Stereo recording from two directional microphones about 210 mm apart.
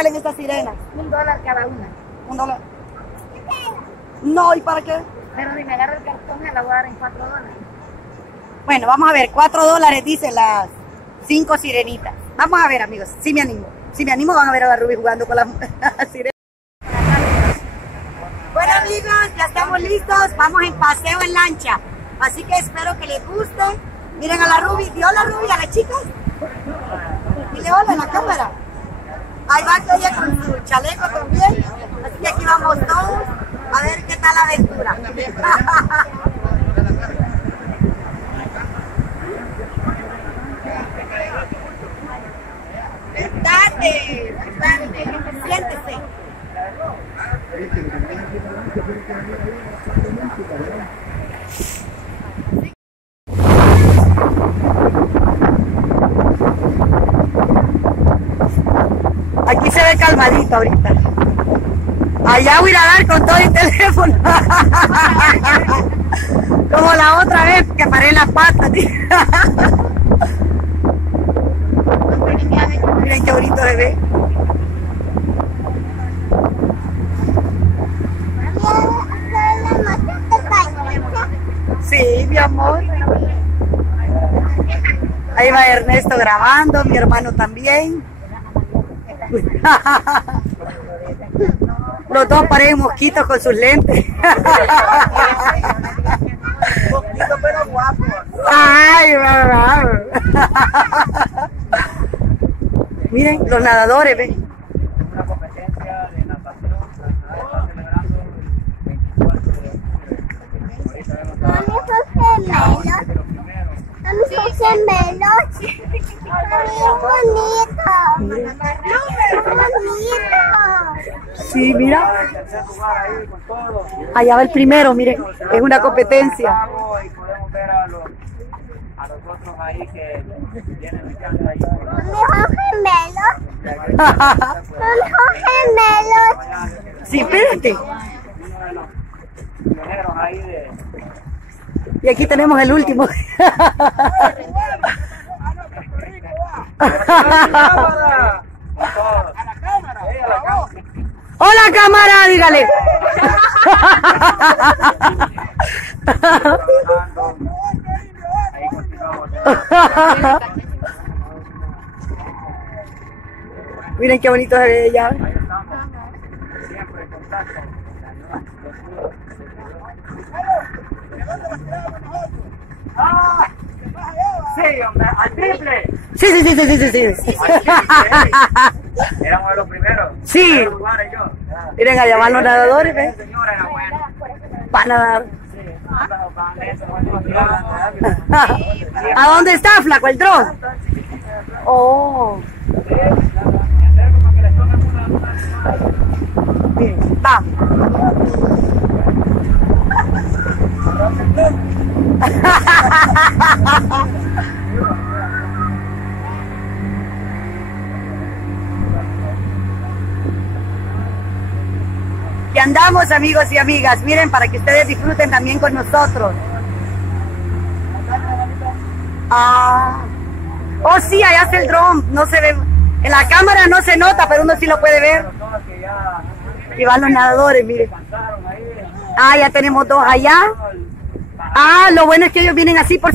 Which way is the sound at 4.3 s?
5° left (ahead or behind).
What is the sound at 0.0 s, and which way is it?
A woman's voice, centre (ahead or behind).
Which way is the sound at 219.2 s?
10° left (ahead or behind).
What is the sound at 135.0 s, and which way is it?
A child's voice, 5° right (ahead or behind).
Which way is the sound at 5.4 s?
45° left (ahead or behind).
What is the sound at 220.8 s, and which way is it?
A man's voice, 10° left (ahead or behind).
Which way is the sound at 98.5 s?
10° left (ahead or behind).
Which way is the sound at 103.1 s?
15° left (ahead or behind).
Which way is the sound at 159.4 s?
5° left (ahead or behind).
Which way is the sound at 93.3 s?
10° left (ahead or behind).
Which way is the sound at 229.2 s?
10° left (ahead or behind).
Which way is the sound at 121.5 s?
15° left (ahead or behind).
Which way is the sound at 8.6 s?
Centre (ahead or behind).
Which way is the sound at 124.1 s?
5° left (ahead or behind).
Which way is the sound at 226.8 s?
10° left (ahead or behind).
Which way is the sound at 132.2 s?
Centre (ahead or behind).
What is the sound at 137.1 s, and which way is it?
A man's voice, 10° left (ahead or behind).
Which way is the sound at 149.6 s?
5° left (ahead or behind).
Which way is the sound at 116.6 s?
20° right (ahead or behind).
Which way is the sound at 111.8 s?
30° right (ahead or behind).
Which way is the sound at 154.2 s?
10° left (ahead or behind).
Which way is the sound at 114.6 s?
20° right (ahead or behind).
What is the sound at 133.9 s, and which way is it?
A man's voice, 15° left (ahead or behind).